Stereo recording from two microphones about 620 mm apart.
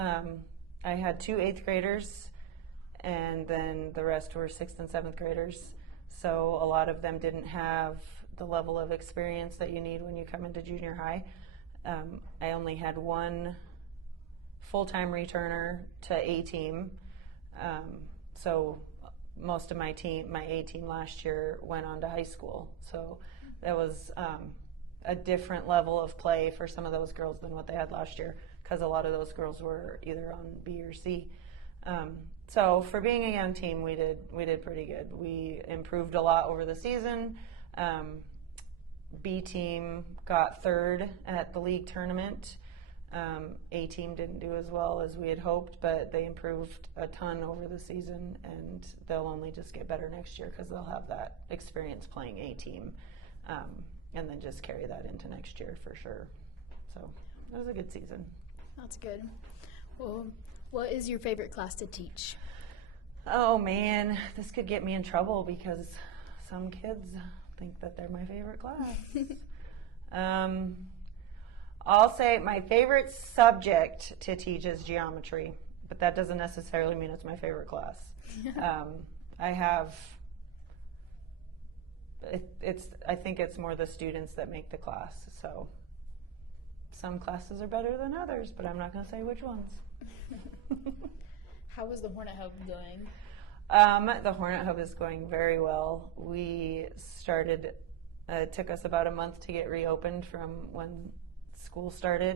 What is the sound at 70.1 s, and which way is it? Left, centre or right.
A woman's voice, right.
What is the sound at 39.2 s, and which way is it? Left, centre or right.
Speech, right.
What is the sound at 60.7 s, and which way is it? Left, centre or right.
A woman's voice, left.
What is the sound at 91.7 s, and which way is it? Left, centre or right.
A woman's voice, left.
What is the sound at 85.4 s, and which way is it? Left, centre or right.
A woman's voice, right.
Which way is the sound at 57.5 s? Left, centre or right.
Right.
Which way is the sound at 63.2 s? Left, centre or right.
Right.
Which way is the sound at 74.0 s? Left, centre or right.
Right.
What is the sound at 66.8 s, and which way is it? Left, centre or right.
A woman's voice, right.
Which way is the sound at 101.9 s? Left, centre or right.
Right.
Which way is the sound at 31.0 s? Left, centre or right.
Right.